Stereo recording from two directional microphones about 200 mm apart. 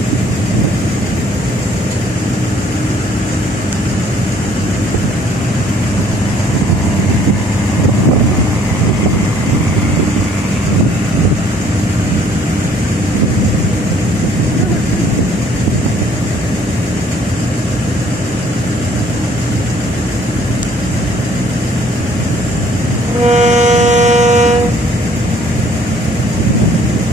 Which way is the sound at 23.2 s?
35° right (ahead or behind).